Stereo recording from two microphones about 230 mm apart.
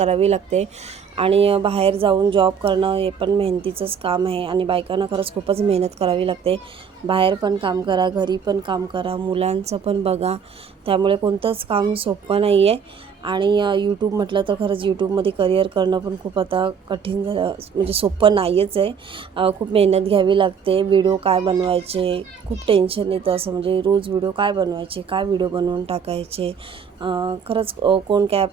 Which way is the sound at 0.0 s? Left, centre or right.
Right.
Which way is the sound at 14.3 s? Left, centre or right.
Right.